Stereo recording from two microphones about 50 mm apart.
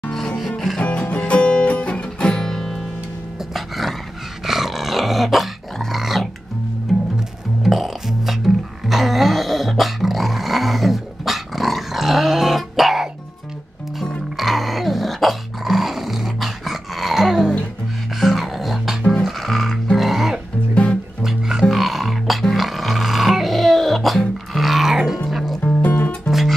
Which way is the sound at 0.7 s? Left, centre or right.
Left.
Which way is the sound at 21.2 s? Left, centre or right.
Centre.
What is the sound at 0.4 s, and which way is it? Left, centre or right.
Music, centre.